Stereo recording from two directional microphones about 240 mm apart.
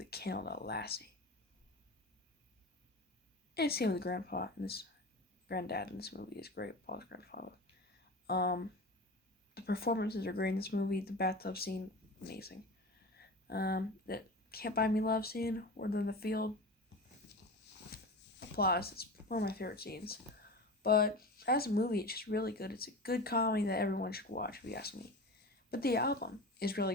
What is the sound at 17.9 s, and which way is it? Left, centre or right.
A woman's voice, left.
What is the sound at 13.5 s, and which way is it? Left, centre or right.
Speech, left.